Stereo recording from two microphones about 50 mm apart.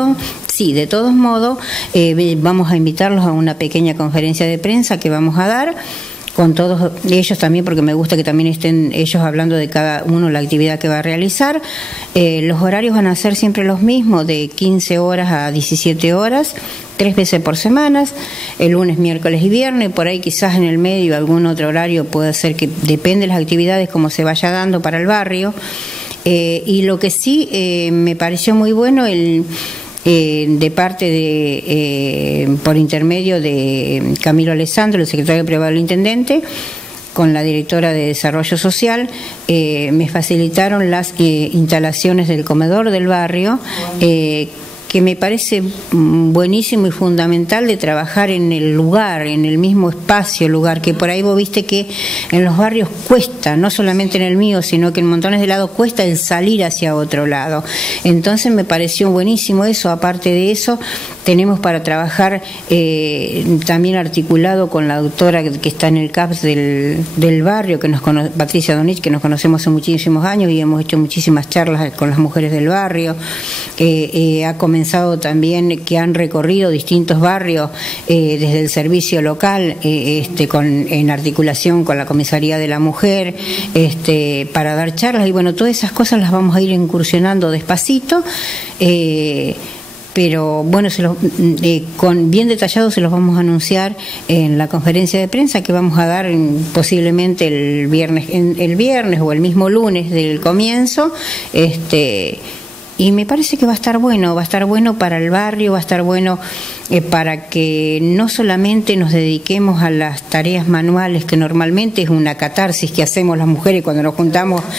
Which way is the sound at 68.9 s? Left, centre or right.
Centre.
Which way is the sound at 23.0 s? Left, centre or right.
Centre.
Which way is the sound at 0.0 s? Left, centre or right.
Centre.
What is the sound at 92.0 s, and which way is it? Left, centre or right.
Speech, centre.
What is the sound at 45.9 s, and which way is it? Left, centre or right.
Speech, left.